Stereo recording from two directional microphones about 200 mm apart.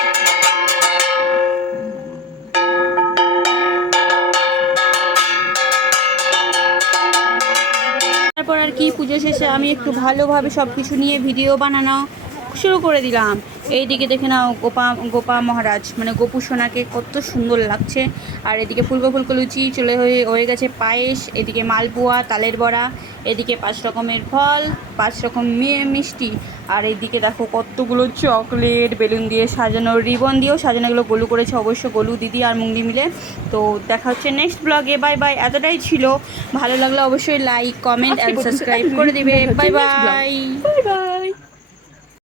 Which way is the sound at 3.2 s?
25° right (ahead or behind).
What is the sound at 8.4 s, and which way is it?
Speech, 20° right (ahead or behind).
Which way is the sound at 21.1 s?
20° right (ahead or behind).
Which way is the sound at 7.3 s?
35° right (ahead or behind).